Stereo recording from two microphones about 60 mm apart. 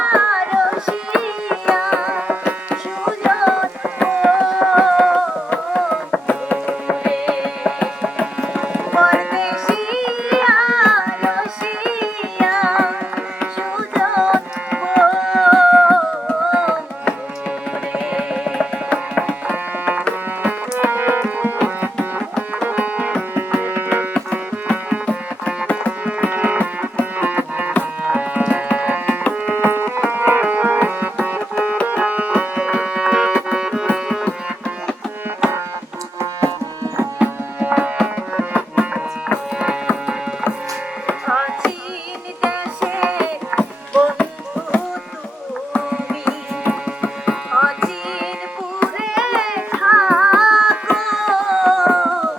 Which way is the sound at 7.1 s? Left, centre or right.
Centre.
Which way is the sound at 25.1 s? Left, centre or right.
Left.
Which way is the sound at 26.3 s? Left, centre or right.
Right.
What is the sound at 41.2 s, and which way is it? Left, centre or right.
Music, centre.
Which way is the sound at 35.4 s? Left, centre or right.
Centre.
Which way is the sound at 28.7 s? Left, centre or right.
Right.